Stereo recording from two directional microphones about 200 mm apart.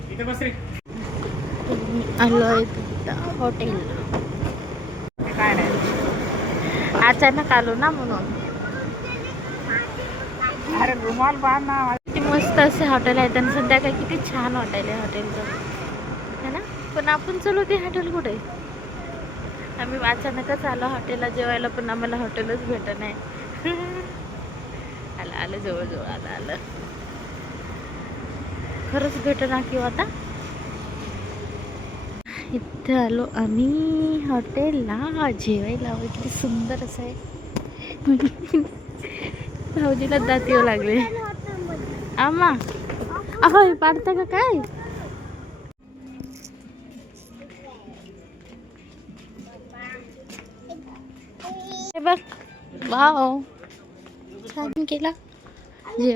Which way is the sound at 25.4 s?
5° right (ahead or behind).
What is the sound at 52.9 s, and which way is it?
Speech, 10° right (ahead or behind).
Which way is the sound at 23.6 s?
10° right (ahead or behind).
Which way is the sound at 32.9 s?
Centre (ahead or behind).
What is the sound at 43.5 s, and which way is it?
Speech, 20° right (ahead or behind).